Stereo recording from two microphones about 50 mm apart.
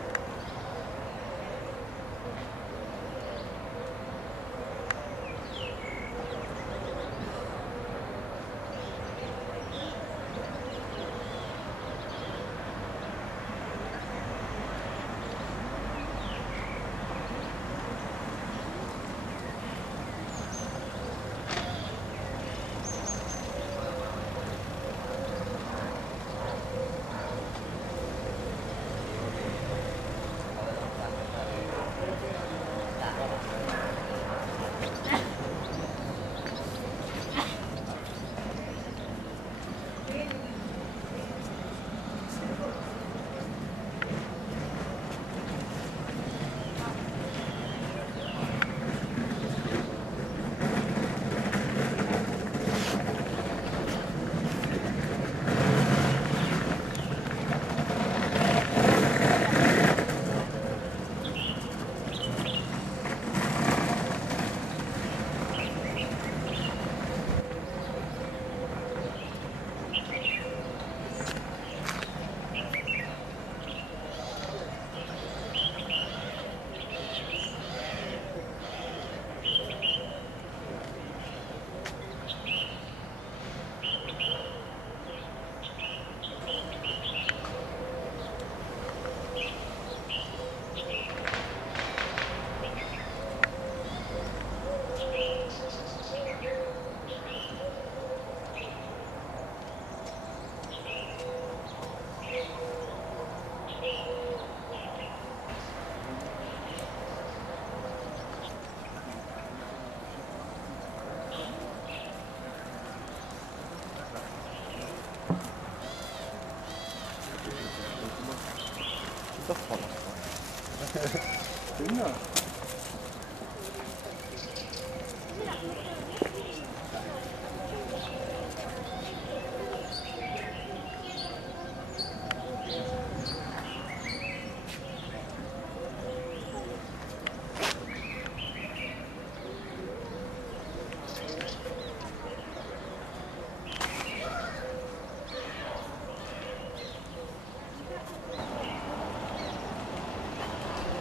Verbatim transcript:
Das ist voll. Ja.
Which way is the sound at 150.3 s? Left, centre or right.
Centre.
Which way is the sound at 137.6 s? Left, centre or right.
Centre.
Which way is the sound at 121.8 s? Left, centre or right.
Centre.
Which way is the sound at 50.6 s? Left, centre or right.
Left.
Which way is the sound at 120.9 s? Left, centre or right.
Centre.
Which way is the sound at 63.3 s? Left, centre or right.
Left.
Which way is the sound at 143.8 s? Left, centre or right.
Left.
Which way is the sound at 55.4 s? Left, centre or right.
Centre.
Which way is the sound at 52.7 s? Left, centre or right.
Centre.